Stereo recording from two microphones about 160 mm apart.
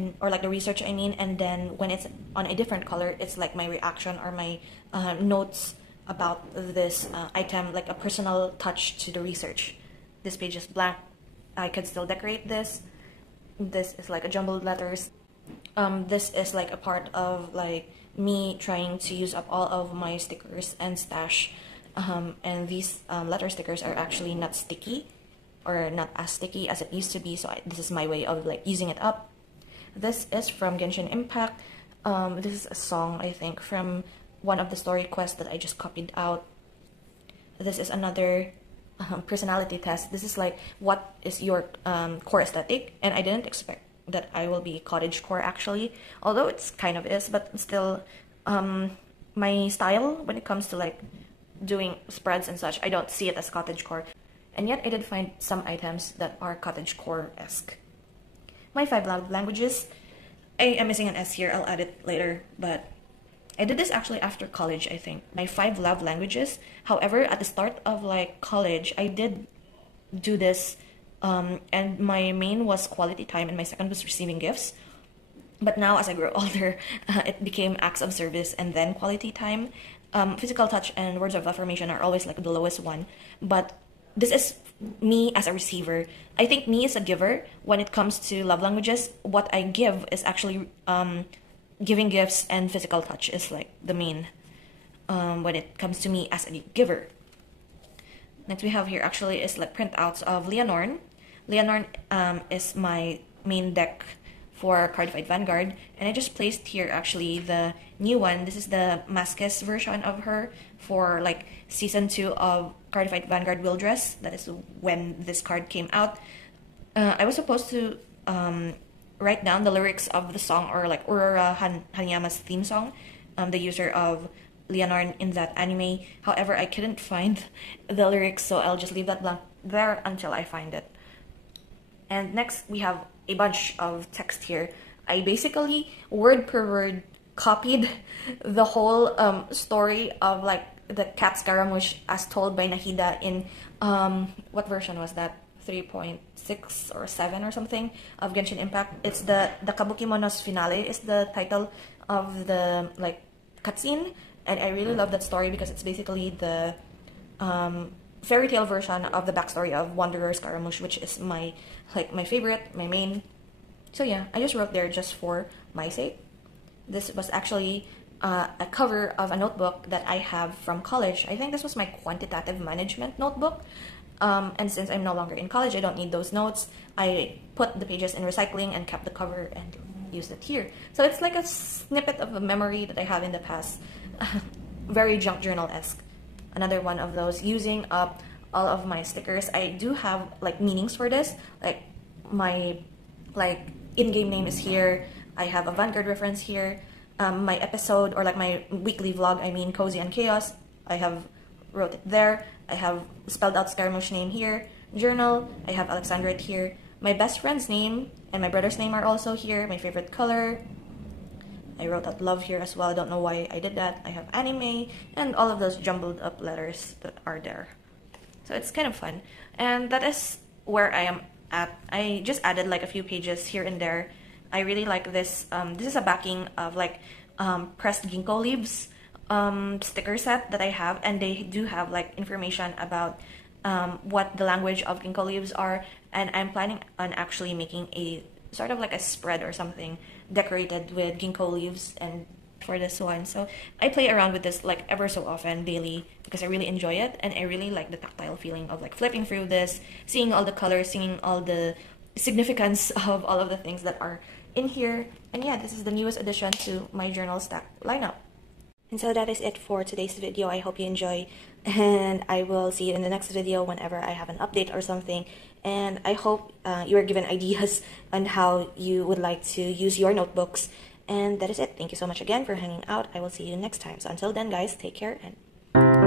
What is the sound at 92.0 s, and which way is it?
A woman's voice, 40° left (ahead or behind).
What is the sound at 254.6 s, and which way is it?
A woman's voice, 15° left (ahead or behind).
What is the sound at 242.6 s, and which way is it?
A woman's voice, 55° left (ahead or behind).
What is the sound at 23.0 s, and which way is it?
A woman's voice, 30° left (ahead or behind).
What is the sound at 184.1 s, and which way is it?
A woman's voice, 25° left (ahead or behind).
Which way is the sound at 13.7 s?
20° left (ahead or behind).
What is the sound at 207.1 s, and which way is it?
Speech, 25° left (ahead or behind).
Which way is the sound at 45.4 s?
10° left (ahead or behind).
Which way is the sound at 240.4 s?
25° left (ahead or behind).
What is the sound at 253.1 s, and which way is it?
A woman's voice, 40° left (ahead or behind).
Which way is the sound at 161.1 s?
30° left (ahead or behind).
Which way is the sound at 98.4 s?
55° left (ahead or behind).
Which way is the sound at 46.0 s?
10° left (ahead or behind).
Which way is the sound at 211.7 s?
25° left (ahead or behind).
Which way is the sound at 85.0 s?
40° left (ahead or behind).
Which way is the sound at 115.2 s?
55° left (ahead or behind).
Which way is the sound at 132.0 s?
10° left (ahead or behind).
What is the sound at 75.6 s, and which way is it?
Speech, 40° left (ahead or behind).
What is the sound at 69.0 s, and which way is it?
Speech, 45° left (ahead or behind).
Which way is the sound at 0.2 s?
30° left (ahead or behind).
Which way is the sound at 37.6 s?
30° left (ahead or behind).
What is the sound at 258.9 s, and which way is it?
A woman's voice, centre (ahead or behind).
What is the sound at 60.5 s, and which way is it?
Speech, 50° left (ahead or behind).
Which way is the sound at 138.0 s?
25° left (ahead or behind).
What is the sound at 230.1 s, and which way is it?
A woman's voice, 10° left (ahead or behind).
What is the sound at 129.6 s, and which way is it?
A woman's voice, 15° left (ahead or behind).